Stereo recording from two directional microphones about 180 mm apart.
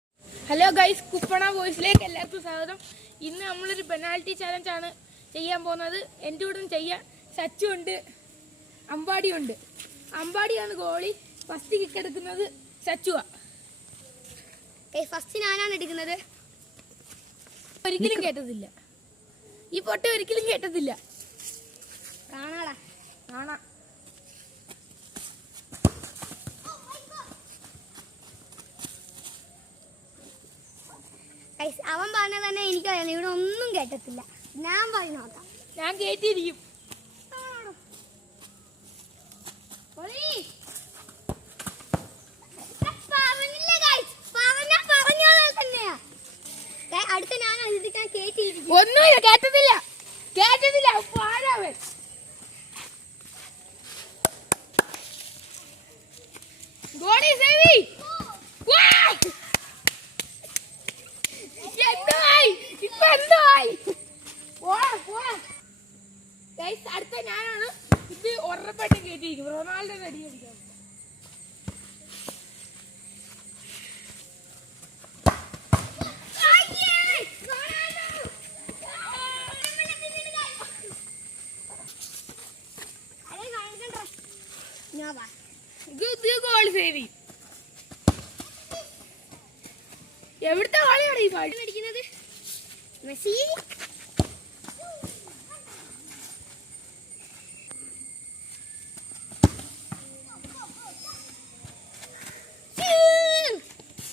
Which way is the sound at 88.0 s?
Centre (ahead or behind).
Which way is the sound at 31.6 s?
Centre (ahead or behind).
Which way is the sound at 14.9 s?
Centre (ahead or behind).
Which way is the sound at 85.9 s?
40° left (ahead or behind).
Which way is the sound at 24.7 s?
25° right (ahead or behind).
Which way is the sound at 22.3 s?
5° right (ahead or behind).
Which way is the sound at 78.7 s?
70° left (ahead or behind).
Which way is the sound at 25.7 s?
15° right (ahead or behind).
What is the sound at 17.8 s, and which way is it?
Speech, centre (ahead or behind).